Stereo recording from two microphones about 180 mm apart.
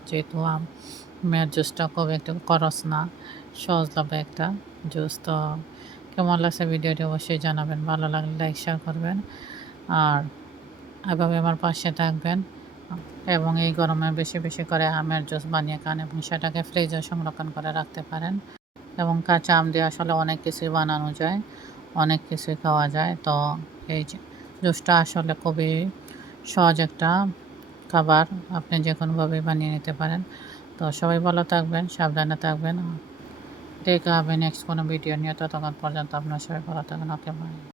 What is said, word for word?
যেহেতু আম মেয়ের জুসটা খুব একটু খরচ না, সহজলভ্য একটা জুস। তো কেমন লাগছে ভিডিওটি অবশ্যই জানাবেন, ভালো লাগলে লাইক শেয়ার করবেন আর এভাবে আমার পাশে থাকবেন এবং এই গরমে বেশি বেশি করে আমের জুস বানিয়ে খান এবং সেটাকে ফ্রিজে সংরক্ষণ করে রাখতে পারেন। এবং কাঁচা আম দিয়ে আসলে অনেক কিছুই বানানো যায়, অনেক কিছুই খাওয়া যায়। তো এই জুসটা আসলে খুবই সহজ একটা খাবার, আপনি যে কোনোভাবে বানিয়ে নিতে পারেন। তো সবাই ভালো থাকবেন, সাবধানে থাকবেন। দেখা হবে নেক্সট কোনো ভিডিও নিয়ে, ততক্ষণ পর্যন্ত আপনার সবাই ভালো থাকবেন। Okay bye.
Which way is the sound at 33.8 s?
20° right (ahead or behind).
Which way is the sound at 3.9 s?
25° right (ahead or behind).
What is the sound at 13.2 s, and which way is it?
Speech, 20° right (ahead or behind).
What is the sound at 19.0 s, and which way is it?
Speech, 20° right (ahead or behind).